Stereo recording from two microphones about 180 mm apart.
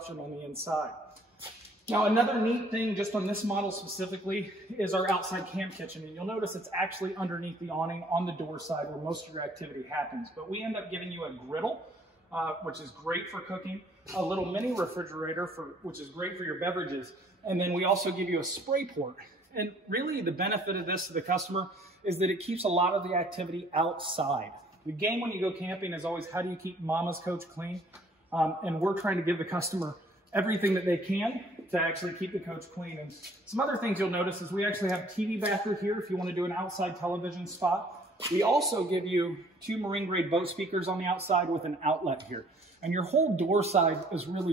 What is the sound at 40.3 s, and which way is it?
A man's voice, 30° right (ahead or behind).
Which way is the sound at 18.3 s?
50° right (ahead or behind).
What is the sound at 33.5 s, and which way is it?
A man's voice, 10° right (ahead or behind).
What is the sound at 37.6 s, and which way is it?
A man's voice, 10° right (ahead or behind).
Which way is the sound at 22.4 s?
35° right (ahead or behind).